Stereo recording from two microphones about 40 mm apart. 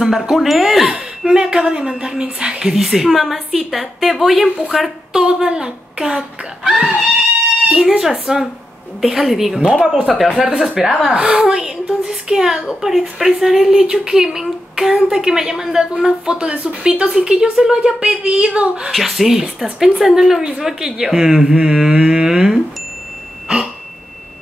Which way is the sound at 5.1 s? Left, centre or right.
Centre.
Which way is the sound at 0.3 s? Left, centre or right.
Centre.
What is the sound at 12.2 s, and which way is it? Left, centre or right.
Speech, centre.